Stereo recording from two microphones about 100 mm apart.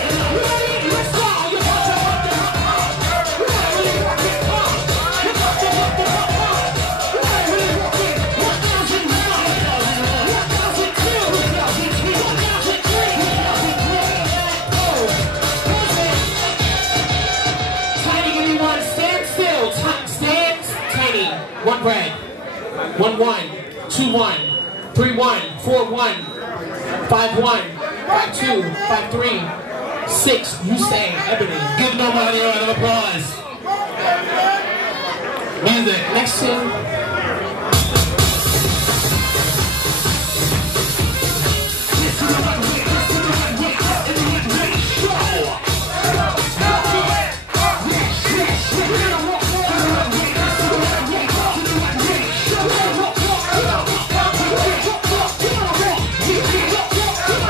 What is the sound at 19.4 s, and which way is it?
Music, 50° right (ahead or behind).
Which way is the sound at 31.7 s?
55° right (ahead or behind).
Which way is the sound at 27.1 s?
55° right (ahead or behind).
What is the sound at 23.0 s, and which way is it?
Speech, 55° right (ahead or behind).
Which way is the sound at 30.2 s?
55° right (ahead or behind).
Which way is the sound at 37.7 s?
55° right (ahead or behind).